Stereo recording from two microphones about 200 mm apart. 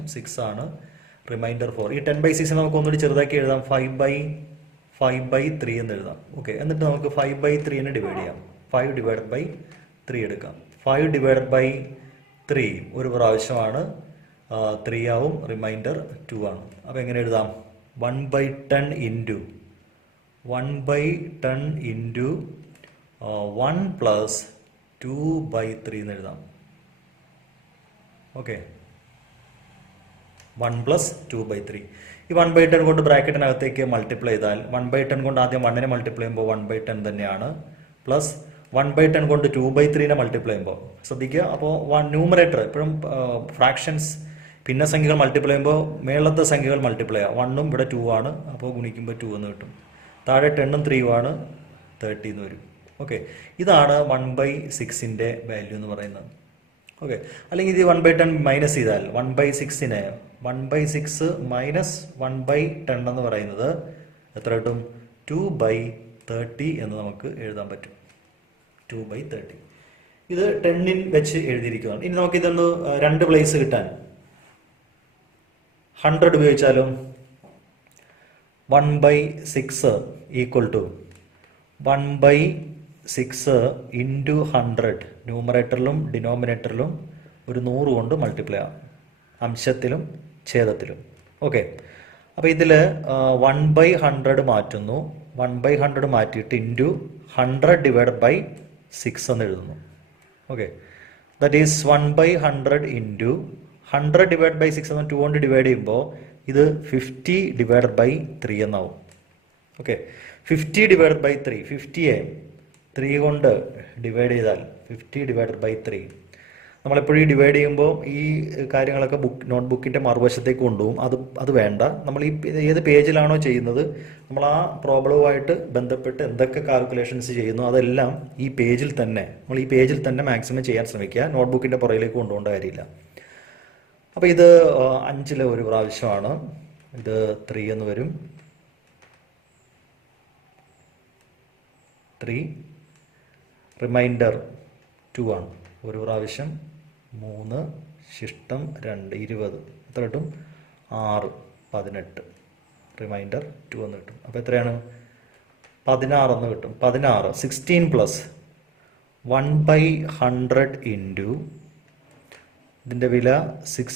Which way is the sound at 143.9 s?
55° right (ahead or behind).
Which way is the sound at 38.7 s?
45° right (ahead or behind).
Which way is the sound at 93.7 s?
55° right (ahead or behind).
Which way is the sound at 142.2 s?
55° right (ahead or behind).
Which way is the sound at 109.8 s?
45° right (ahead or behind).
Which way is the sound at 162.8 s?
55° right (ahead or behind).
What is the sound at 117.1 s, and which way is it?
A man's voice, 55° right (ahead or behind).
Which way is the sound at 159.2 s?
55° right (ahead or behind).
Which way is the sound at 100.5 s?
55° right (ahead or behind).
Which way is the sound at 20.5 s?
50° right (ahead or behind).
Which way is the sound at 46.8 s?
45° right (ahead or behind).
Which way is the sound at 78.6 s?
55° right (ahead or behind).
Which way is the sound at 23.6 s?
50° right (ahead or behind).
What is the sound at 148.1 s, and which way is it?
A man's voice, 55° right (ahead or behind).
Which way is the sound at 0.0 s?
50° right (ahead or behind).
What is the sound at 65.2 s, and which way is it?
Speech, 45° right (ahead or behind).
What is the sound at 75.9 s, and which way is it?
A man's voice, 35° right (ahead or behind).